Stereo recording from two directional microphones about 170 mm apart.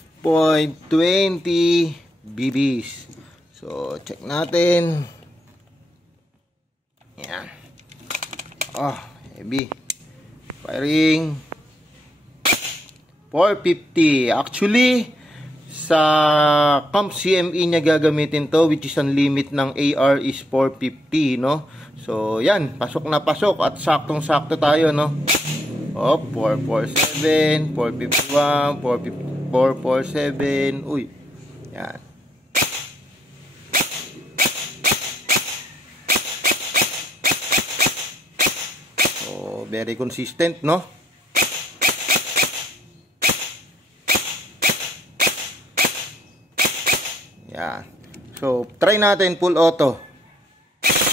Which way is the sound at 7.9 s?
50° right (ahead or behind).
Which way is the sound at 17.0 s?
5° right (ahead or behind).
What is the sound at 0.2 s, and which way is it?
Speech, 5° left (ahead or behind).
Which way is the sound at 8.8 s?
Centre (ahead or behind).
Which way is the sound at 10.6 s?
Centre (ahead or behind).